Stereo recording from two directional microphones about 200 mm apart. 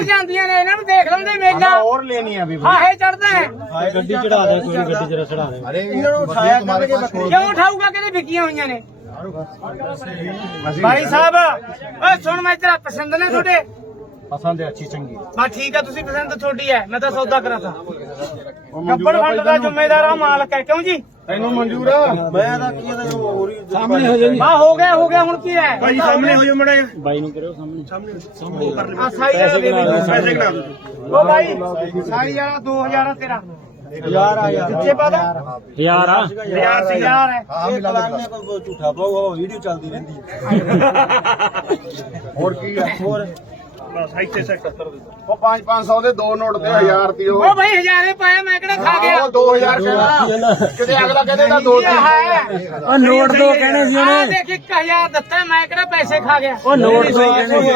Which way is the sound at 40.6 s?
45° right (ahead or behind).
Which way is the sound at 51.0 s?
10° left (ahead or behind).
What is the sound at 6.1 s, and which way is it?
A man's voice, 10° left (ahead or behind).